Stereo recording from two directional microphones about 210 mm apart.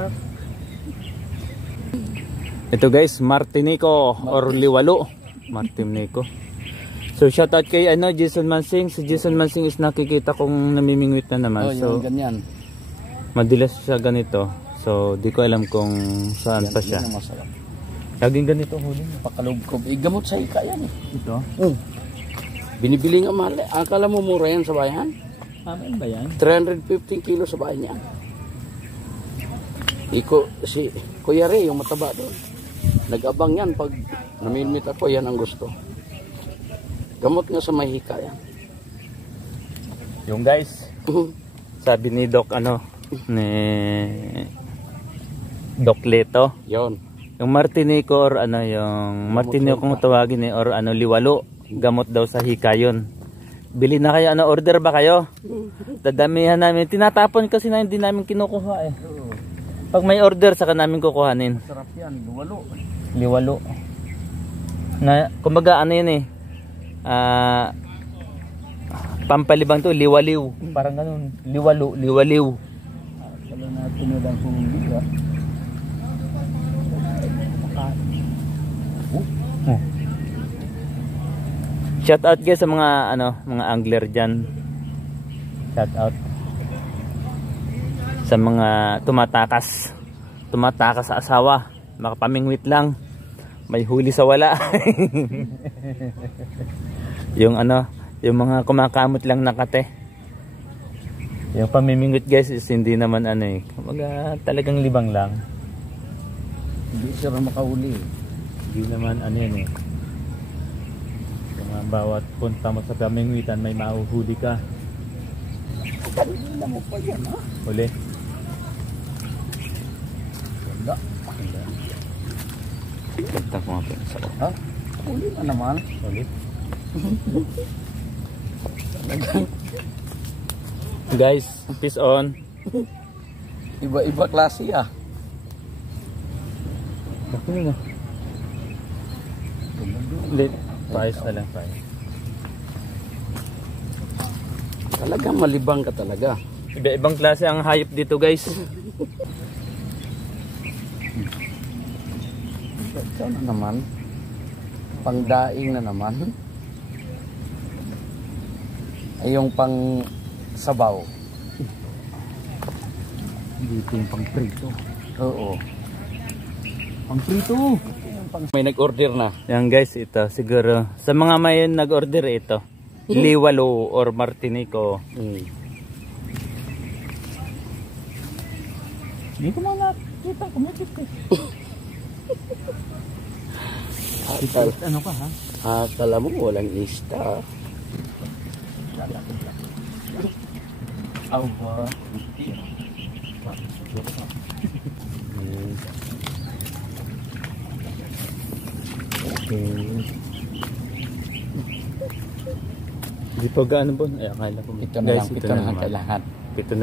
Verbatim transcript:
Ito guys, Martinico or Liwalo. Martinico. So shout out kay ano, Jason Mansing. Si Jason Mansing is nakikita kong namimingwit na naman. Oh, so ganyan. Madilas siya ganito. So di ko alam kung saan yan, pa siya. Laging ganito huli. Pakalubkob. Eh, gamot sa ika yan eh. Ito? Oh. Binibili nga mahal. Akala mo mura yan sa bayan? Amin ba yan? three hundred fifty kilo sa bayan yan. Iko, si Kuya Ray, yung mataba doon. Nag-abang yan pag namimit ako, yan ang gusto. Gamot nga sa mahika yan. Yung guys, sabi ni Doc ano, ni Doc Leto. Yon. Yung Martinico or ano, yung Martinico kung tawagin eh, or ano, Liwalo. Gamot daw sa hika yun. Bili na kayo, ano, order ba kayo? Dadamihan namin. Tinatapon kasi na hindi namin kinukuha eh. Pag may order, saka namin kukuhanin. Sarap yan, Liwalo. Liwalo. Na, kumbaga ano yun eh. Uh, pampalibang to, liwaliw. Parang ganun, liwalo, liwaliw. Wala natin na lang kung hindi ha. Oh. Shout out guys sa mga ano, mga angler dyan. Shout out sa mga tumatakas. Tumatakas sa asawa. Makapamingwit lang. May huli sa wala. Yung ano, yung mga kumakamot lang na kate. Yung pamimingwit guys is hindi naman ano eh. Kumbaga talagang libang lang. Hindi siya makahuli. Hindi naman ano yun eh. Kung bawat punta mo sa pamingwitan may mahuhuli ka. Kanina mo pa yan ha? Huli. Wala. Ganda ko nga pinasa ko. Ha? Huli na naman. Huli. Guys, peace on. Iba-iba klase ah. Bakit nga? Lit. Pais na lang tayo. Talagang malibang ka talaga. Iba-ibang klase ang hayop dito guys. Ito na naman. Pangdaing na naman. Ay yung pang sabaw. Dito yung pang prito. Oo. Pang prito. May nag-order na. Yan guys, ito siguro. Sa mga may nag-order ito. Liwalo or Martinico. Hmm. Hindi ko na nakita. Kumikit ko. Ano ka ha? Akala mo walang ista. Awa. Okay. Hindi pa gaano po. Ay, akala ko. Ito na lang. Ito na lang kailangan. Ito na.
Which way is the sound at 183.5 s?
20° right (ahead or behind).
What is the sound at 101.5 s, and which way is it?
Speech, 10° left (ahead or behind).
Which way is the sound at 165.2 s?
15° right (ahead or behind).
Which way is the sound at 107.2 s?
15° right (ahead or behind).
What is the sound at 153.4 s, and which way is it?
Speech, 15° right (ahead or behind).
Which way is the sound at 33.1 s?
20° right (ahead or behind).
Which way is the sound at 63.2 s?
5° left (ahead or behind).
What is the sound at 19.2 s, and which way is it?
Speech, 20° right (ahead or behind).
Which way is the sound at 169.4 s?
10° left (ahead or behind).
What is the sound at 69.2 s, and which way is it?
Speech, 10° left (ahead or behind).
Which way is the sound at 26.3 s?
20° right (ahead or behind).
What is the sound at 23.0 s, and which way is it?
Speech, 20° right (ahead or behind).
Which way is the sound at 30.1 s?
20° right (ahead or behind).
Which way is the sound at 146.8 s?
20° left (ahead or behind).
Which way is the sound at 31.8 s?
30° right (ahead or behind).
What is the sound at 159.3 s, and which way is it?
Speech, 15° right (ahead or behind).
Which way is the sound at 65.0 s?
5° left (ahead or behind).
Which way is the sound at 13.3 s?
15° left (ahead or behind).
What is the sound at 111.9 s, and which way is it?
Speech, 25° left (ahead or behind).